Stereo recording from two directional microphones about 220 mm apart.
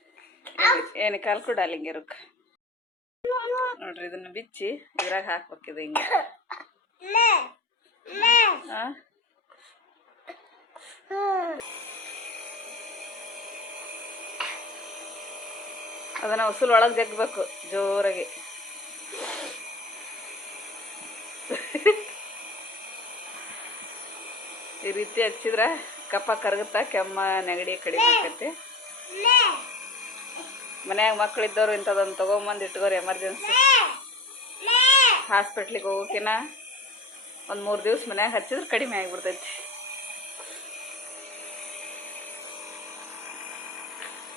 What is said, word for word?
ಏನು ಕಲ್ಕೊಡಲ್ಲ ಹಿಂಗೆ ರುಕ್ ನೋಡ್ರಿ ಇದನ್ನ ಬಿಚ್ಚಿ ಇದ್ರಾಗ ಹಾಕ್ಬೇಕಿದೆ ಹಿಂಗೆ ಹಾಂ ಅದನ್ನ ಉಸುಲು ಒಳಗೆ ಜಗ್ಬೇಕು ಜೋರಾಗಿ ಈ ರೀತಿ ಹಚ್ಚಿದ್ರ ಕಫ ಕರಗುತ್ತಾ ಕೆಮ್ಮ ನೆಗಡಿ ಕಡಿಮೆ ಆಕತಿ ಮನ್ಯಾಗ ಮಕ್ಕಳಿದ್ದವ್ರು ಇಂಥದೊಂದು ತೊಗೊಂಬಂದು ಇಟ್ಕೋರಿ ಎಮರ್ಜೆನ್ಸಿ ಹಾಸ್ಪಿಟ್ಲಿಗೆ ಹೋಗೋಕಿನ ಒಂದು ಮೂರು ದಿವ್ಸ ಮನ್ಯಾಗ ಹಚ್ಚಿದ್ರೆ ಕಡಿಮೆ ಆಗಿಬಿಡ್ತೈತಿ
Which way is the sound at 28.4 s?
10° left (ahead or behind).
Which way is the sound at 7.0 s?
40° left (ahead or behind).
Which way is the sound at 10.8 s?
5° right (ahead or behind).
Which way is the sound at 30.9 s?
5° left (ahead or behind).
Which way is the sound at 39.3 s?
10° right (ahead or behind).